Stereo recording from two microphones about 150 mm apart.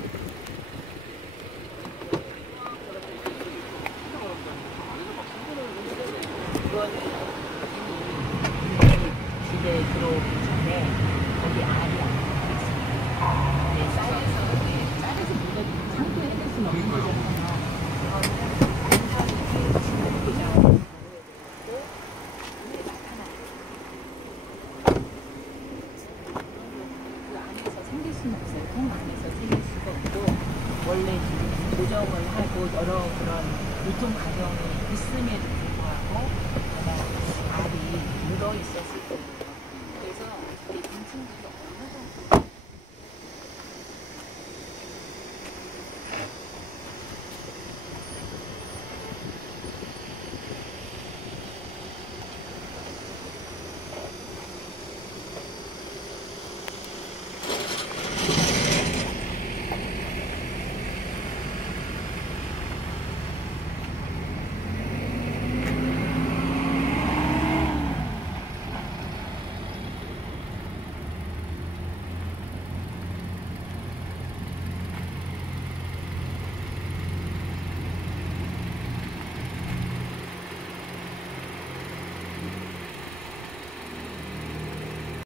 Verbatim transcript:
집에 들어오기 전에 거기 알이 안 나와 있어요. 쌀에서 쌀에서 물에 창고에 해낼 수는 없는 거잖아요. 그 안에서 생길 수는 없어요. 통 안에서 생길 수가 없고 원래 지금 조정을 하고 여러 그런 유통 과정이 있음에도 불구하고 알이 묻어 있었을 거예요. 그래서 이 인증들이 어느 정도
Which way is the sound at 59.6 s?
70° left (ahead or behind).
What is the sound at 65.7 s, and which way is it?
Vehicle, 60° left (ahead or behind).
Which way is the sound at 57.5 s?
35° left (ahead or behind).